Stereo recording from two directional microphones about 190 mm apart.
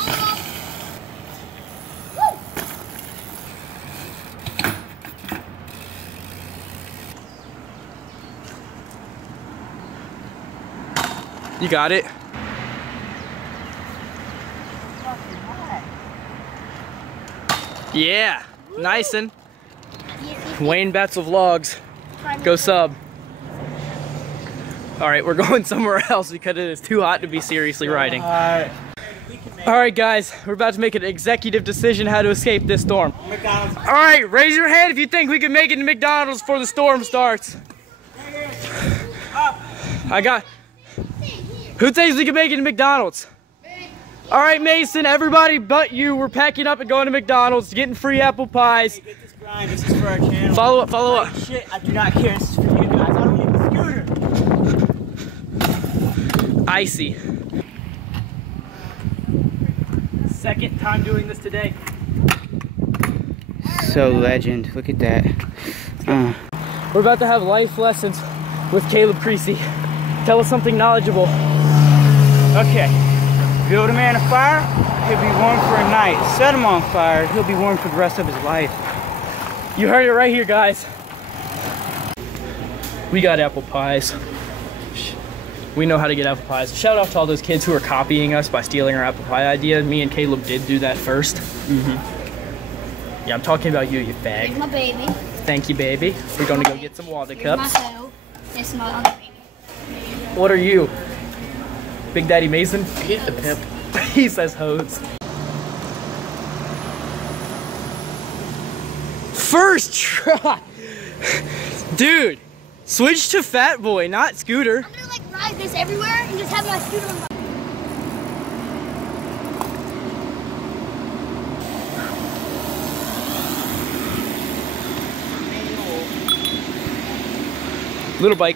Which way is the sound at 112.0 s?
Centre (ahead or behind).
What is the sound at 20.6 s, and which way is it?
Speech, 5° left (ahead or behind).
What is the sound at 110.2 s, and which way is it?
Speech, 20° left (ahead or behind).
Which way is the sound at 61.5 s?
5° right (ahead or behind).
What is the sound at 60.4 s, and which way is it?
Speech, 20° right (ahead or behind).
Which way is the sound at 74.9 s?
35° right (ahead or behind).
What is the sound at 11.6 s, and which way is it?
Speech, centre (ahead or behind).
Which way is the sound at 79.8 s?
10° right (ahead or behind).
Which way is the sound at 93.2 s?
10° left (ahead or behind).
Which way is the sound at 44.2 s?
10° left (ahead or behind).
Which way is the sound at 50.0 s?
Centre (ahead or behind).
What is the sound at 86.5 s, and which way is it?
Speech, 25° left (ahead or behind).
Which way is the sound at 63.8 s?
Centre (ahead or behind).